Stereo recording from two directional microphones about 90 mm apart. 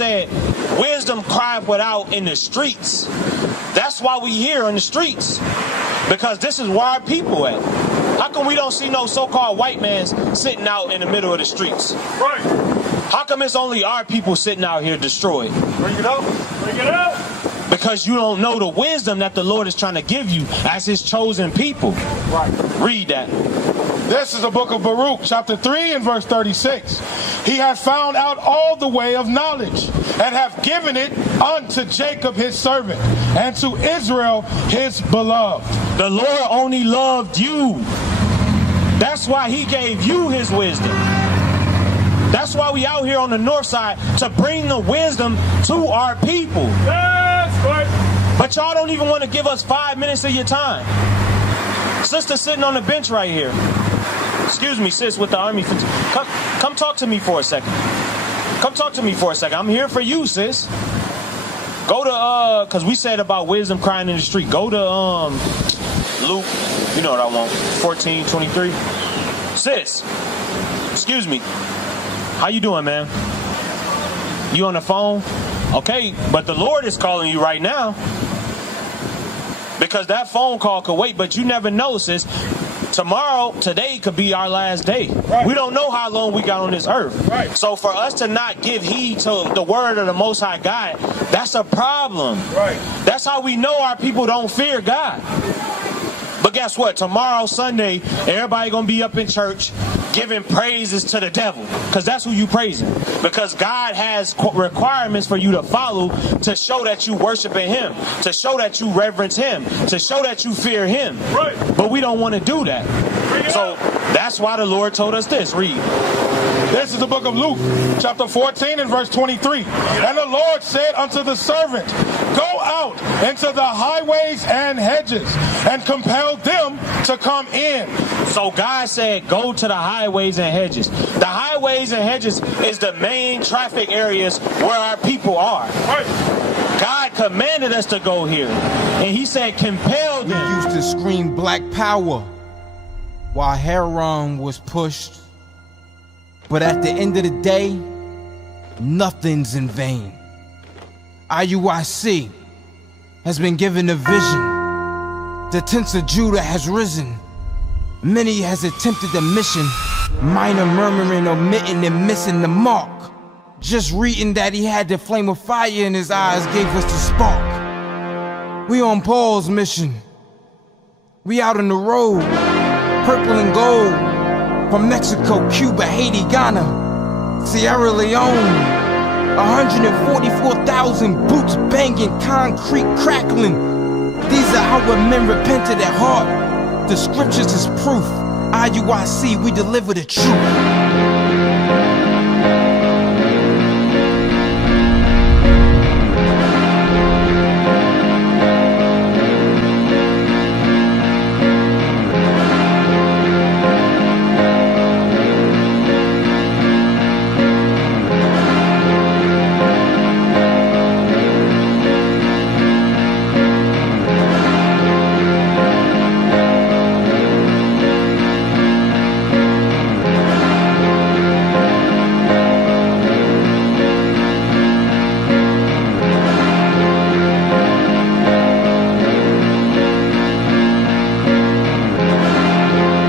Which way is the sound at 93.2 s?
25° left (ahead or behind).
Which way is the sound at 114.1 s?
30° left (ahead or behind).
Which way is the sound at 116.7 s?
25° left (ahead or behind).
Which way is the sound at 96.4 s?
25° left (ahead or behind).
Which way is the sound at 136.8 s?
25° left (ahead or behind).